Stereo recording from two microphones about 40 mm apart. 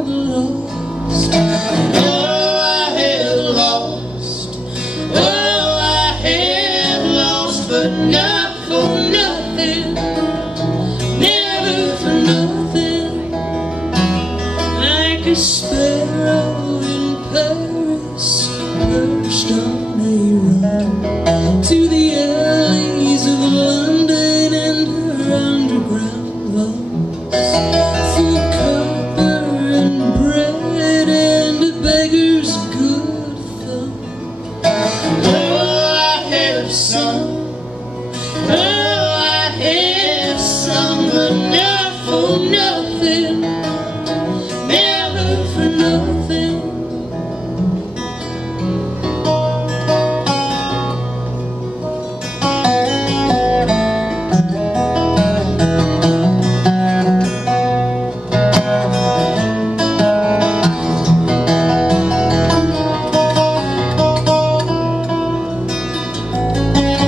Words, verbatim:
A sparrow in Paris, perched on a run to the alleys of London and her underground vaults, for copper and bread and a beggar's good thumb. Oh, I have some, oh, I have some, but not for nothing. For nothing.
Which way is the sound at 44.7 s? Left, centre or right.
Right.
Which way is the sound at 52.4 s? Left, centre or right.
Right.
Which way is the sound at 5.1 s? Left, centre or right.
Right.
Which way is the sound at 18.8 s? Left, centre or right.
Centre.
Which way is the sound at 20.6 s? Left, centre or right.
Centre.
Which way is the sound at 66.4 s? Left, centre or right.
Centre.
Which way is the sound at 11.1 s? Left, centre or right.
Right.